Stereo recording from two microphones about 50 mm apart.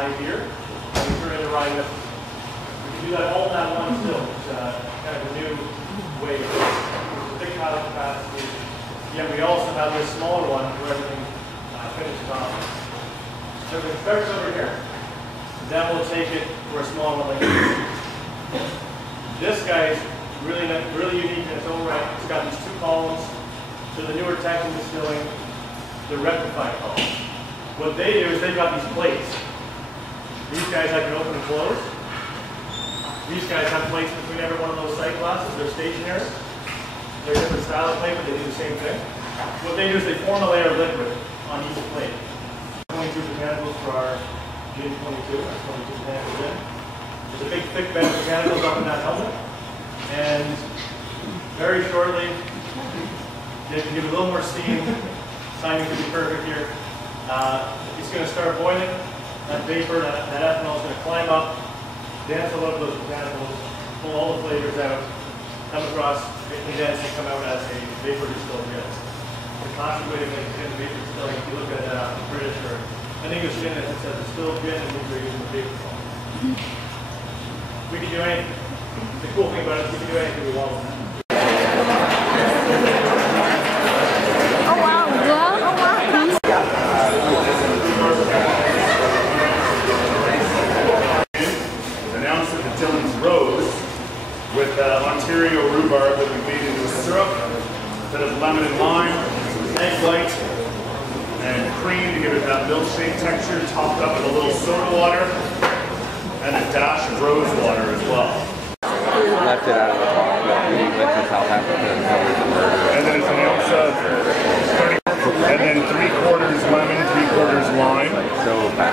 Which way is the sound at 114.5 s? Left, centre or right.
Centre.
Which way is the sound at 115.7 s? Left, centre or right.
Centre.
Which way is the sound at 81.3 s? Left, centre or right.
Centre.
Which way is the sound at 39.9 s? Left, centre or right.
Centre.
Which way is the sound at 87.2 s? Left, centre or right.
Centre.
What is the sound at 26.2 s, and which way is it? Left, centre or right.
Speech, centre.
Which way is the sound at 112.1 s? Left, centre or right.
Centre.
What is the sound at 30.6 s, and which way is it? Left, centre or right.
Speech, centre.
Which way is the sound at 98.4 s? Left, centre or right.
Centre.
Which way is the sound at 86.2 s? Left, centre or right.
Centre.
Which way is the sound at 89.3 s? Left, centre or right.
Centre.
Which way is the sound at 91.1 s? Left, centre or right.
Centre.